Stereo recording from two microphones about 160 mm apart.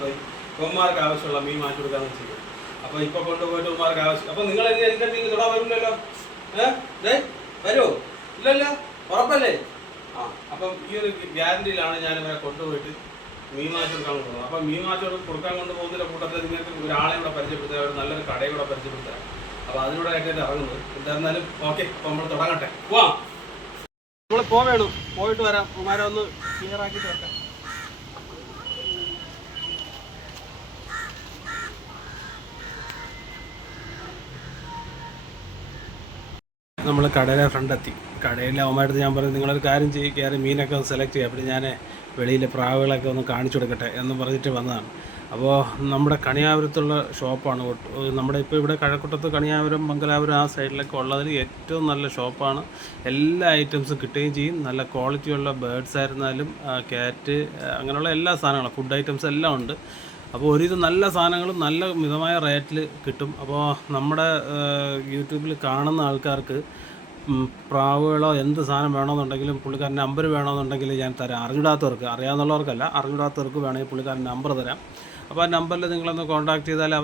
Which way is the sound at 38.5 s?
15° right (ahead or behind).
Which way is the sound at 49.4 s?
35° right (ahead or behind).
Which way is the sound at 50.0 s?
20° right (ahead or behind).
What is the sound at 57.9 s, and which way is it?
A man's voice, 10° right (ahead or behind).